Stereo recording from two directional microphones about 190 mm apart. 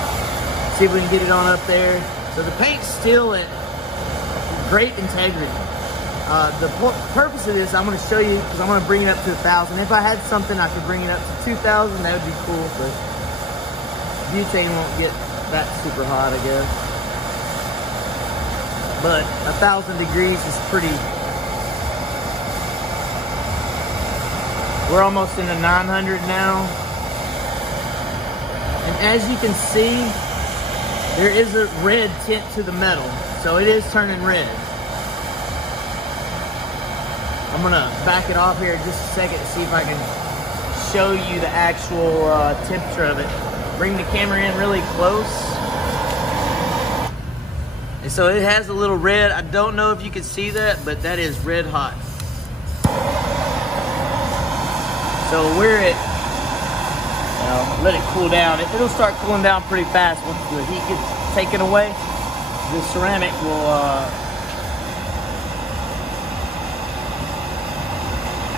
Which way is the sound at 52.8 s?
Centre (ahead or behind).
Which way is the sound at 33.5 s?
20° left (ahead or behind).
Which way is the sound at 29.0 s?
20° left (ahead or behind).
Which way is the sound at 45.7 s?
5° right (ahead or behind).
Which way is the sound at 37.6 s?
25° left (ahead or behind).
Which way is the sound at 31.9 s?
20° left (ahead or behind).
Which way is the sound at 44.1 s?
Centre (ahead or behind).